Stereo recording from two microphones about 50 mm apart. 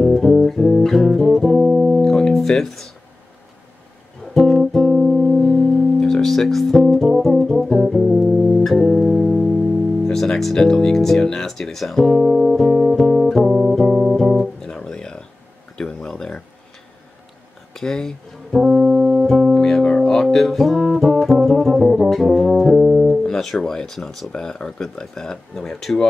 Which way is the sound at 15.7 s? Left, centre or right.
Centre.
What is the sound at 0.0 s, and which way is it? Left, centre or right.
Music, centre.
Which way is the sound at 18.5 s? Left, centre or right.
Centre.